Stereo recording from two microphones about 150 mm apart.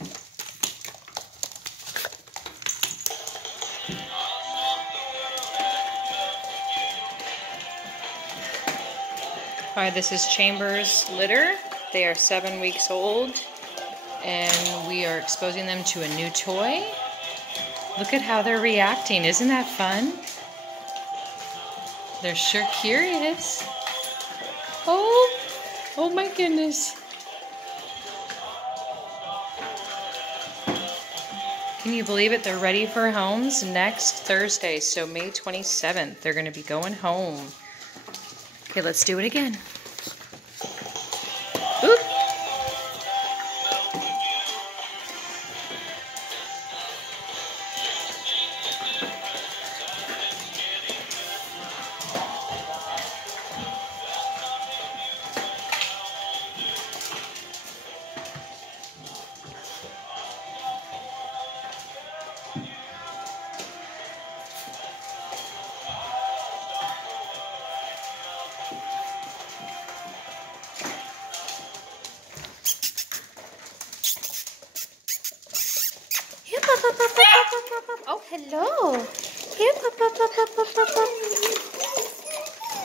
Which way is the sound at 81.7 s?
15° left (ahead or behind).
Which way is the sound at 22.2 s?
Centre (ahead or behind).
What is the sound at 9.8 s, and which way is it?
Speech, 5° left (ahead or behind).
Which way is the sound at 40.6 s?
25° left (ahead or behind).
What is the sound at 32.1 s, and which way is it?
A woman's voice, 5° left (ahead or behind).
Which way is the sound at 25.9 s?
Centre (ahead or behind).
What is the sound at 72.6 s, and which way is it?
Rodents, centre (ahead or behind).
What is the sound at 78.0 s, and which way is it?
Speech, centre (ahead or behind).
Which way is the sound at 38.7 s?
15° left (ahead or behind).